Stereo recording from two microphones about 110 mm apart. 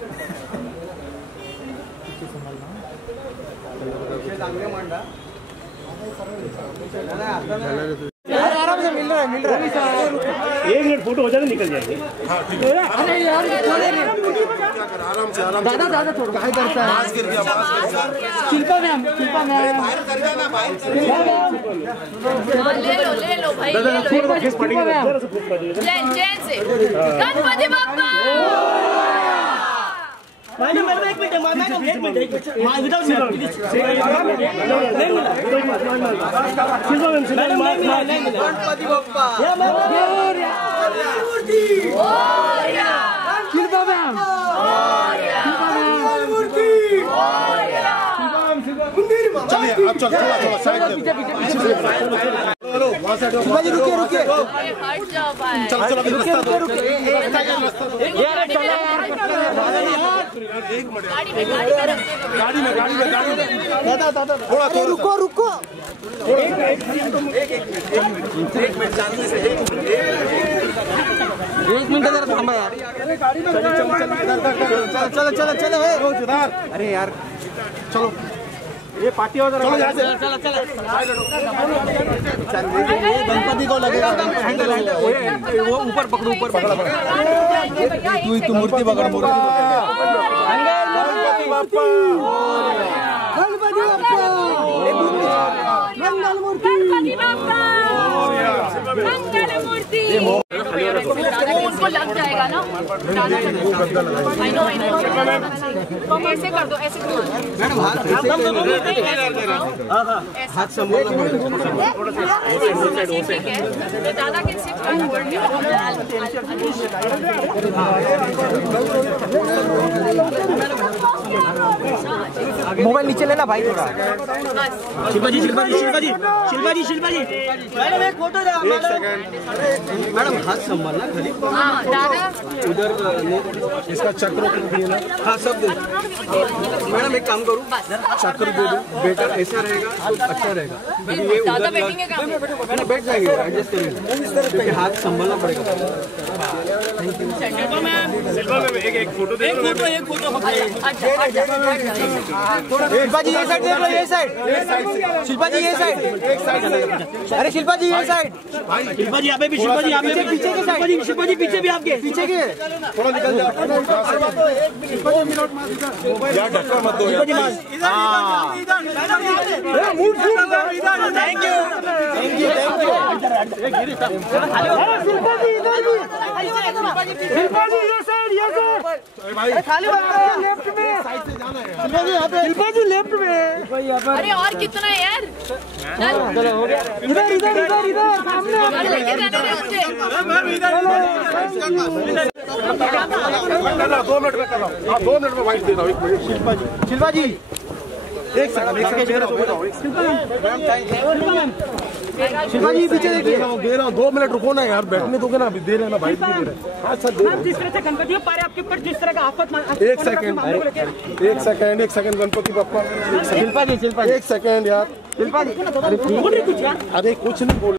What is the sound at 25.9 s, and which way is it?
A woman's voice, 5° left (ahead or behind).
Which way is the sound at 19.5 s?
35° left (ahead or behind).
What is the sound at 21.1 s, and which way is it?
Speech, 40° left (ahead or behind).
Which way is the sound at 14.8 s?
30° left (ahead or behind).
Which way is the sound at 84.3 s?
5° left (ahead or behind).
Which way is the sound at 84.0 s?
10° right (ahead or behind).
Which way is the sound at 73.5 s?
25° left (ahead or behind).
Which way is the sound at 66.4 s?
55° left (ahead or behind).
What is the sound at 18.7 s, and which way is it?
Speech, 45° left (ahead or behind).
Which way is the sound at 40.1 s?
30° left (ahead or behind).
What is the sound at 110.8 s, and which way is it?
A man's voice, 35° left (ahead or behind).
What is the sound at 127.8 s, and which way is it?
Speech, 5° left (ahead or behind).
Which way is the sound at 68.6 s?
20° right (ahead or behind).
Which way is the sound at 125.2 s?
35° left (ahead or behind).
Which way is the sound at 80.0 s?
45° left (ahead or behind).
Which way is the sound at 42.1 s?
10° left (ahead or behind).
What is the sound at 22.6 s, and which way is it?
Speech, 5° left (ahead or behind).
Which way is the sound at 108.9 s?
5° left (ahead or behind).